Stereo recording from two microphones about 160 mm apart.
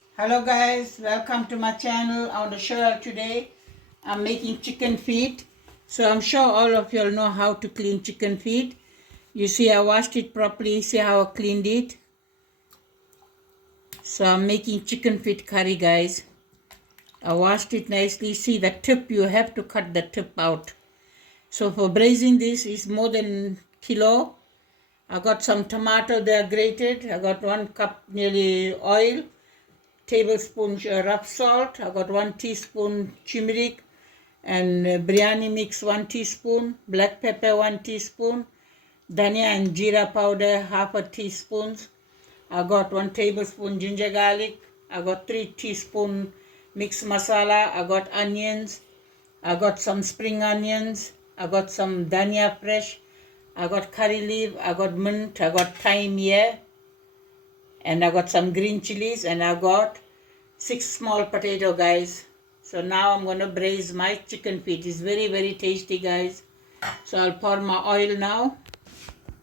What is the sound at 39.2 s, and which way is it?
Speech, 70° right (ahead or behind).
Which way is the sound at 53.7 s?
65° right (ahead or behind).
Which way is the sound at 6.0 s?
85° right.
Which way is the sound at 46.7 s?
60° right (ahead or behind).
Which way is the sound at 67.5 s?
85° right.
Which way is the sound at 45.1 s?
70° right (ahead or behind).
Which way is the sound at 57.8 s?
45° right (ahead or behind).